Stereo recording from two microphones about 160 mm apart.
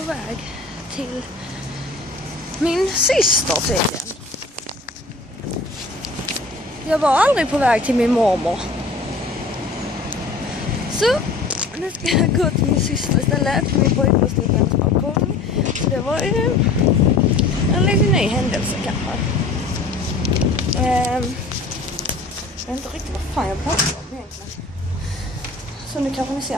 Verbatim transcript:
På väg till min syster tydligen. Jag var aldrig på väg till min mormor. Så nu ska jag gå till min syster istället. Min pojke stod på hennes balkong. Så det var ju en lite ny händelse kanske. Um, jag vet inte riktigt vad fan jag pratar om egentligen. Så nu kanske ni ser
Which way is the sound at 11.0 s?
5° right (ahead or behind).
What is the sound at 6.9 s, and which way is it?
Speech, 5° right (ahead or behind).